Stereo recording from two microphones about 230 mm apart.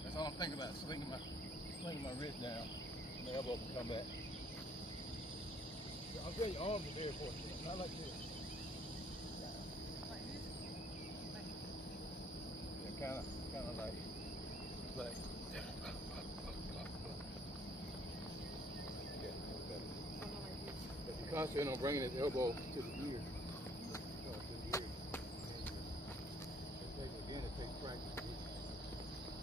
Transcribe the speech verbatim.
That's all I'm thinking about, slinging my, slinging my wrist down. And the elbow can come back. I'll tell you, arms are very important, not like this. Like this? Like yeah, kind of, kind of like, like. Yeah, okay. If you concentrate on bringing his elbow to the ear, no, to the ear. And, uh, it takes, again, it takes practice.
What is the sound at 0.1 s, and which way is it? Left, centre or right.
Speech, centre.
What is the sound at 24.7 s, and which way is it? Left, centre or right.
Cricket, centre.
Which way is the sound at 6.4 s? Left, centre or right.
Left.